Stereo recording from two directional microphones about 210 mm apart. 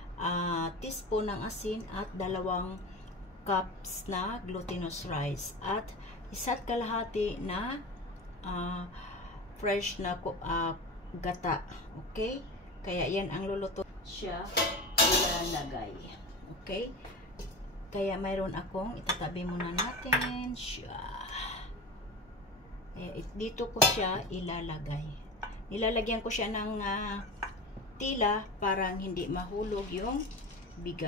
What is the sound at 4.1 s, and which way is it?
A woman's voice, 35° left (ahead or behind).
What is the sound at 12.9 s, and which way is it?
A woman's voice, 35° left (ahead or behind).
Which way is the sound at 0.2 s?
30° left (ahead or behind).